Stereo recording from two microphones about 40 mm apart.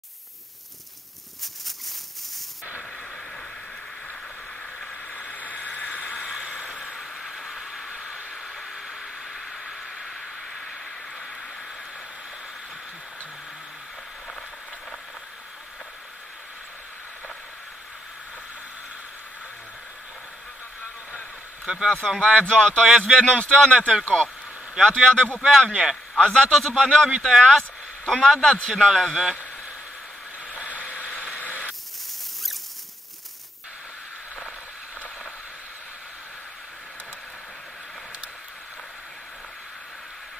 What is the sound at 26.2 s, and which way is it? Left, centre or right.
A man's voice, centre.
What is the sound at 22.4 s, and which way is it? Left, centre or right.
Speech, left.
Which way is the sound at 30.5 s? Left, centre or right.
Right.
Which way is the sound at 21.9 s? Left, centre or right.
Centre.